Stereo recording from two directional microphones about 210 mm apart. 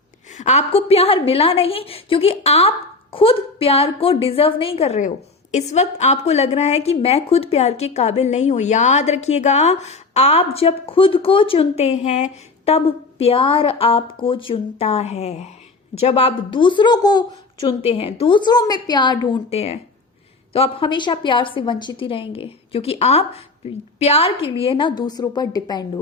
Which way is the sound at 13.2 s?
25° left (ahead or behind).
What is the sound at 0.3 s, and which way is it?
A woman's voice, 35° left (ahead or behind).